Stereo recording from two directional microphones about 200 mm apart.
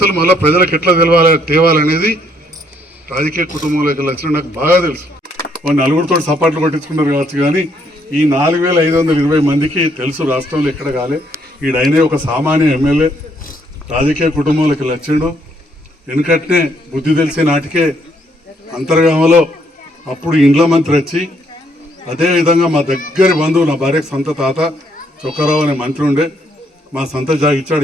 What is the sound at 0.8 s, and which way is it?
A man's voice, 50° right (ahead or behind).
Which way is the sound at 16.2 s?
5° right (ahead or behind).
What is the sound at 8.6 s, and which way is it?
Speech, 15° right (ahead or behind).